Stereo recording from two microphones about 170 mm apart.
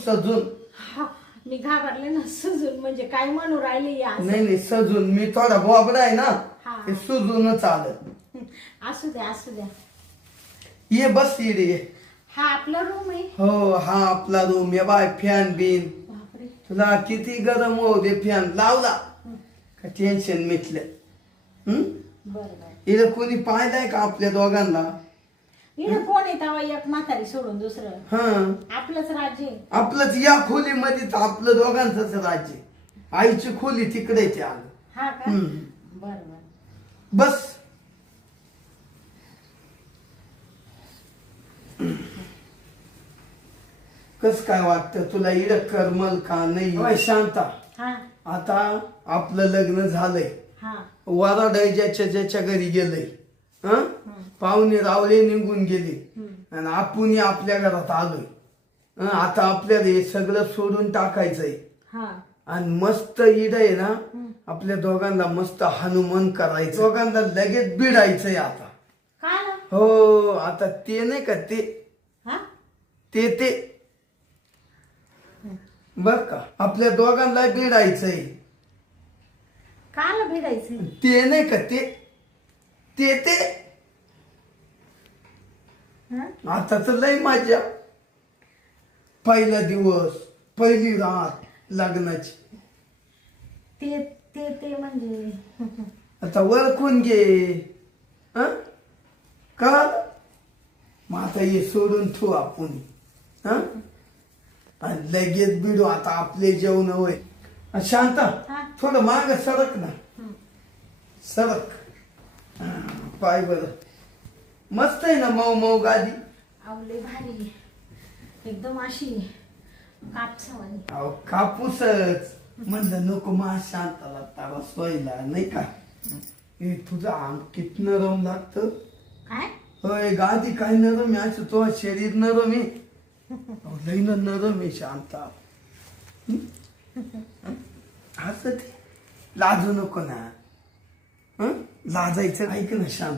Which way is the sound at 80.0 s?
10° right (ahead or behind).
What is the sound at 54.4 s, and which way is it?
Speech, centre (ahead or behind).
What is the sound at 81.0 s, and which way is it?
A man's voice, 25° left (ahead or behind).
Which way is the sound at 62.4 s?
5° left (ahead or behind).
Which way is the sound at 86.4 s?
15° left (ahead or behind).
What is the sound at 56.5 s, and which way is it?
Speech, 15° left (ahead or behind).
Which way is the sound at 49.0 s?
5° right (ahead or behind).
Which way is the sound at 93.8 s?
15° right (ahead or behind).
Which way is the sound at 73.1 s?
Centre (ahead or behind).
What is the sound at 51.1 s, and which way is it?
Speech, centre (ahead or behind).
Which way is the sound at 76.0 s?
25° left (ahead or behind).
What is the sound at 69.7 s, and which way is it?
Speech, 5° left (ahead or behind).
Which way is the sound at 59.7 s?
10° left (ahead or behind).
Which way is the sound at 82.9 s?
20° left (ahead or behind).